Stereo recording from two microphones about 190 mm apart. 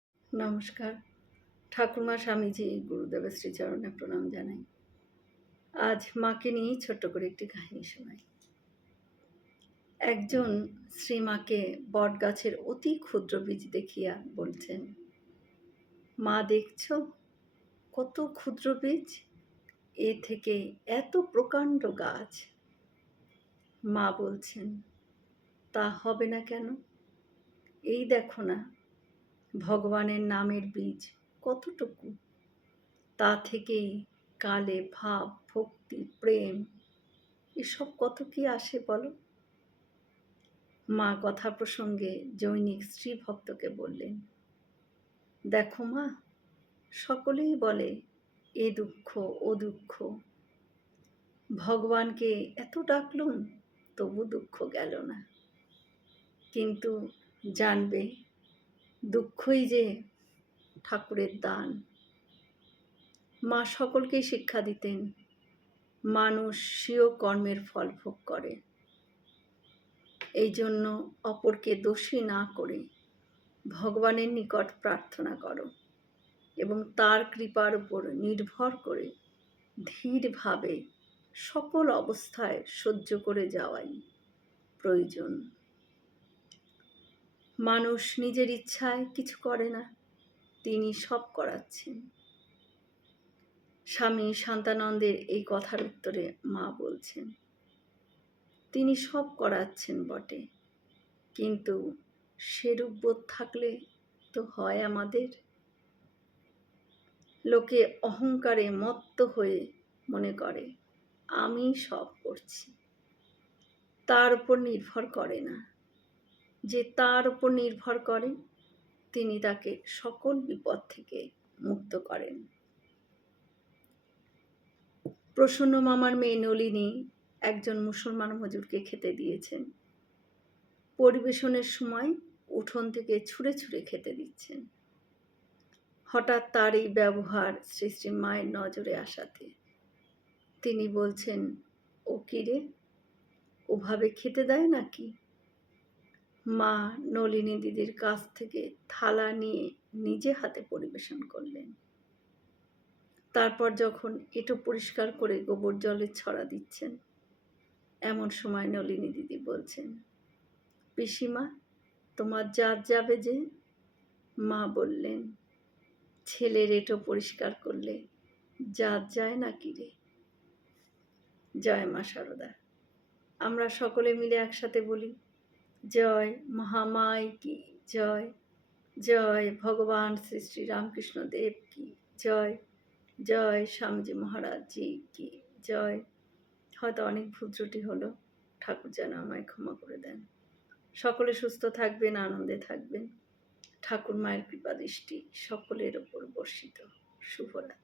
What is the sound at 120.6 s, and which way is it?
Speech, 15° left (ahead or behind).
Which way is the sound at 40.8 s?
15° left (ahead or behind).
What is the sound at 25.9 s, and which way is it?
Speech, 15° left (ahead or behind).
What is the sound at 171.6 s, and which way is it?
Speech, 15° left (ahead or behind).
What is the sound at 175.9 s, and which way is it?
Speech, 15° left (ahead or behind).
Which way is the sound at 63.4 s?
15° left (ahead or behind).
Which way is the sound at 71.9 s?
15° left (ahead or behind).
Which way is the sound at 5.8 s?
15° left (ahead or behind).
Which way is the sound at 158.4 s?
15° left (ahead or behind).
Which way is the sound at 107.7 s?
15° left (ahead or behind).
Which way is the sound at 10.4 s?
20° left (ahead or behind).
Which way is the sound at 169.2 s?
15° left (ahead or behind).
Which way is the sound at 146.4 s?
15° left (ahead or behind).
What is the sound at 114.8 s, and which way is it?
Speech, 20° left (ahead or behind).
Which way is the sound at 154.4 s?
15° left (ahead or behind).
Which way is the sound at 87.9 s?
15° left (ahead or behind).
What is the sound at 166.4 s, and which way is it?
Speech, 15° left (ahead or behind).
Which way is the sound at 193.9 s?
15° left (ahead or behind).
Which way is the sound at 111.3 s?
15° left (ahead or behind).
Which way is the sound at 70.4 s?
15° left (ahead or behind).